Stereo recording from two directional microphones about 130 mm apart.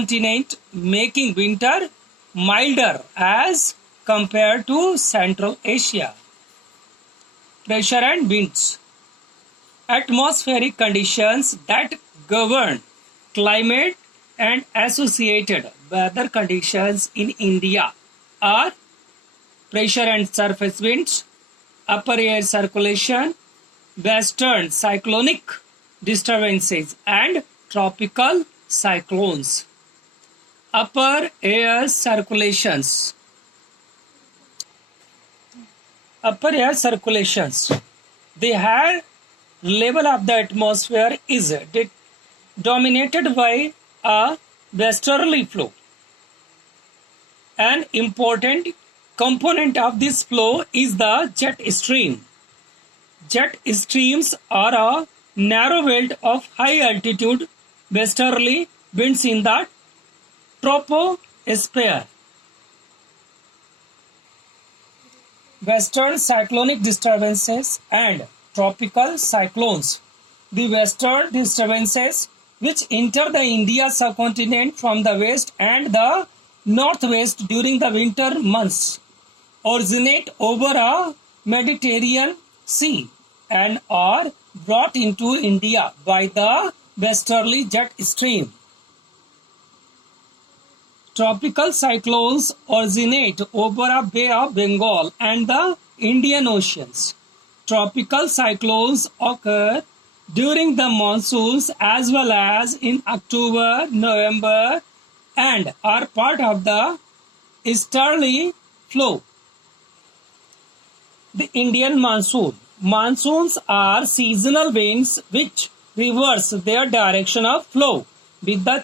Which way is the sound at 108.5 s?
50° right (ahead or behind).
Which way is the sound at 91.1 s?
50° right (ahead or behind).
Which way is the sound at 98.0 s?
50° right (ahead or behind).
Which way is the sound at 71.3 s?
45° right (ahead or behind).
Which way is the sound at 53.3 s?
50° right (ahead or behind).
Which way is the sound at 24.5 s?
60° right (ahead or behind).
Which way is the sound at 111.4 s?
40° right (ahead or behind).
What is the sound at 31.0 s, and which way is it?
Speech, 60° right (ahead or behind).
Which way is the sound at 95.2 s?
50° right (ahead or behind).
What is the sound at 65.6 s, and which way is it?
Speech, 50° right (ahead or behind).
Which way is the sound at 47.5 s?
45° right (ahead or behind).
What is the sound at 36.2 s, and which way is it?
Speech, 45° right (ahead or behind).